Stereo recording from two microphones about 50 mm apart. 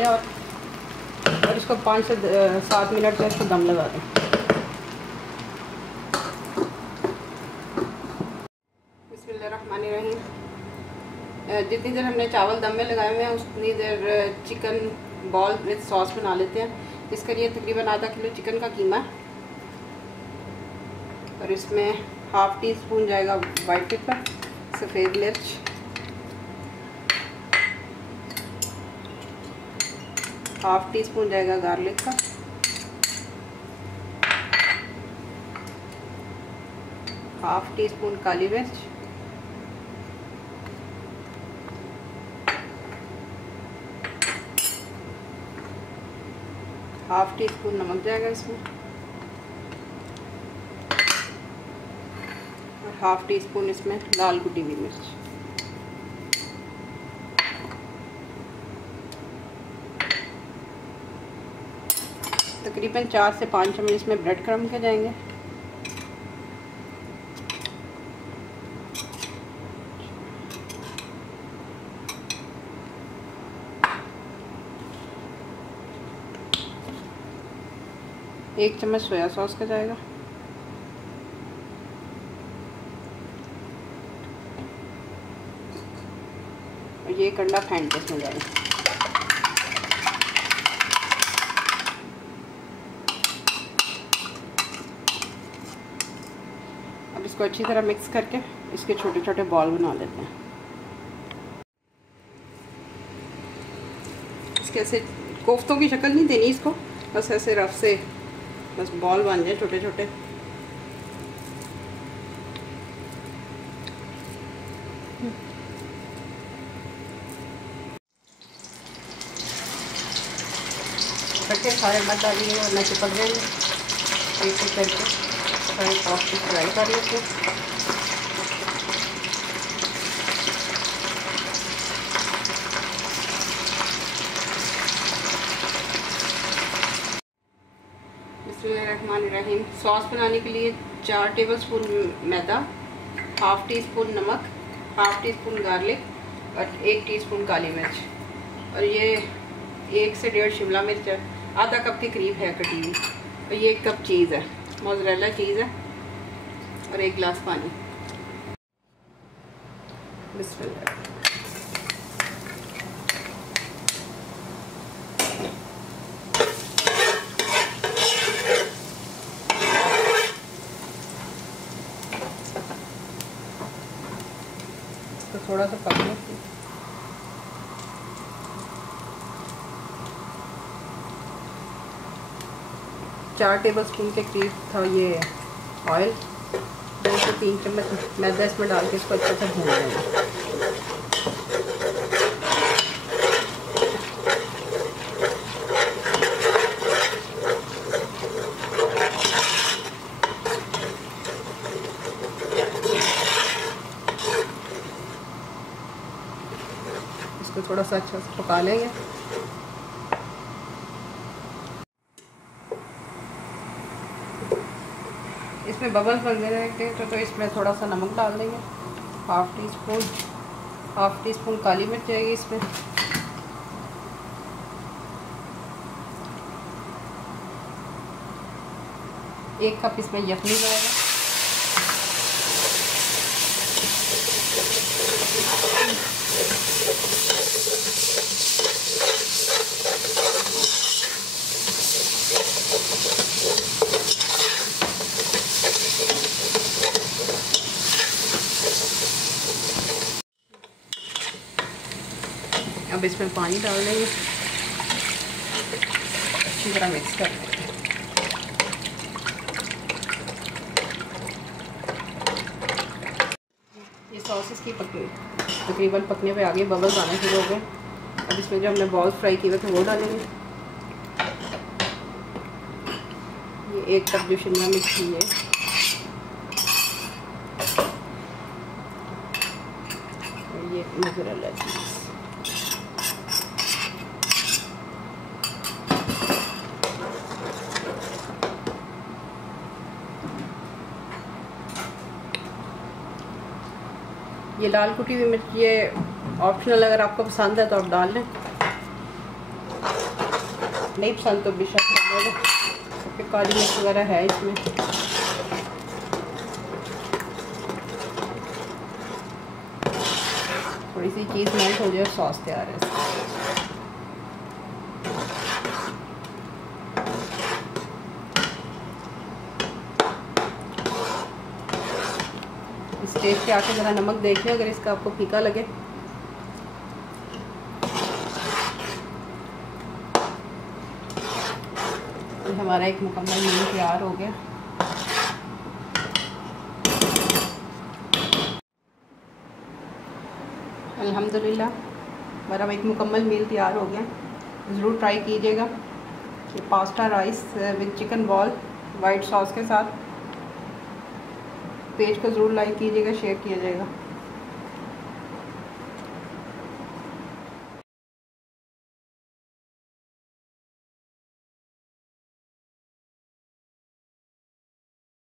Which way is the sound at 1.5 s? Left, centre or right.
Right.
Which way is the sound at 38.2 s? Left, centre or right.
Centre.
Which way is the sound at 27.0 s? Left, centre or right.
Centre.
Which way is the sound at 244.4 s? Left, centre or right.
Centre.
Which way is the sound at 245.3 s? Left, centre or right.
Centre.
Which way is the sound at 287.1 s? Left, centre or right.
Centre.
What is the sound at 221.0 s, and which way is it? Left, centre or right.
A woman's voice, right.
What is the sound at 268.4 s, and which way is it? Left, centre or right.
Speech, right.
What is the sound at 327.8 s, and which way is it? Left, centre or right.
Filing, centre.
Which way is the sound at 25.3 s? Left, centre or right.
Centre.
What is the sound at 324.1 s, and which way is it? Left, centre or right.
Speech, right.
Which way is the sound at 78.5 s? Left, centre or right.
Right.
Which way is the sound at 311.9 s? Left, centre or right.
Right.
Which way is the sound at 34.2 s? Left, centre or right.
Centre.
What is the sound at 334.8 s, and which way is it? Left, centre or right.
Filing, centre.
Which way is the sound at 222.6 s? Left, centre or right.
Right.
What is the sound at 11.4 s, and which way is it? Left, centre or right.
A woman's voice, right.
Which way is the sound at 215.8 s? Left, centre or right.
Right.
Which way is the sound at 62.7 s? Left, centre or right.
Right.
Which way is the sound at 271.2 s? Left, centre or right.
Centre.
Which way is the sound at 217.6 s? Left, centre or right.
Right.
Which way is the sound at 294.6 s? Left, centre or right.
Right.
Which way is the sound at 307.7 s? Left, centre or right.
Centre.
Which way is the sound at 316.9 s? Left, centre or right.
Centre.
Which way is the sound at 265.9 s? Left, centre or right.
Right.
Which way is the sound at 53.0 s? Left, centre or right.
Right.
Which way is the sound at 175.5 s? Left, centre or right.
Right.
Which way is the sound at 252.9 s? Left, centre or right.
Centre.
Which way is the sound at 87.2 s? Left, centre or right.
Right.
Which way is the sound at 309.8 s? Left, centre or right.
Centre.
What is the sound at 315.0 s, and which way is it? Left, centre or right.
Filing, centre.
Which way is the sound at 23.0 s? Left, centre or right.
Right.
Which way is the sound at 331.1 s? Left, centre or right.
Centre.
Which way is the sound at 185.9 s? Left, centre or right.
Centre.